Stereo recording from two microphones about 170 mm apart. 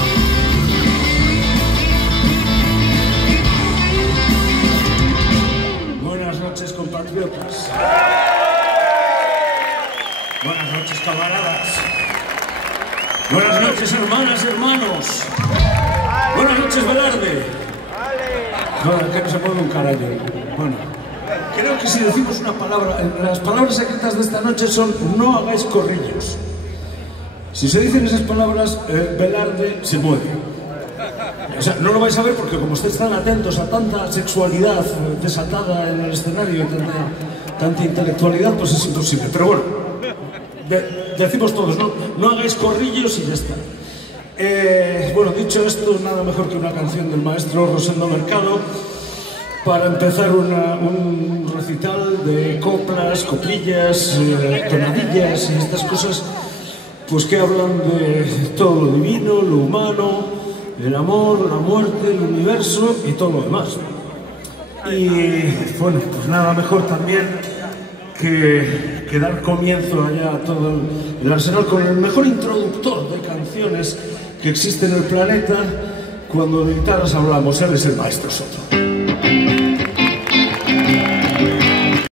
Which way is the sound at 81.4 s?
30° left (ahead or behind).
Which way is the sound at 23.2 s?
30° left (ahead or behind).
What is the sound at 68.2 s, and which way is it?
A man's voice, 15° right (ahead or behind).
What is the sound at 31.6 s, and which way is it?
A man's voice, 35° left (ahead or behind).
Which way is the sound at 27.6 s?
30° left (ahead or behind).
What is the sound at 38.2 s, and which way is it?
A man's voice, 35° left (ahead or behind).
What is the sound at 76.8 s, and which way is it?
Speech, 30° left (ahead or behind).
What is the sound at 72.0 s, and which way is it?
A man's voice, 30° left (ahead or behind).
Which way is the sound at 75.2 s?
35° left (ahead or behind).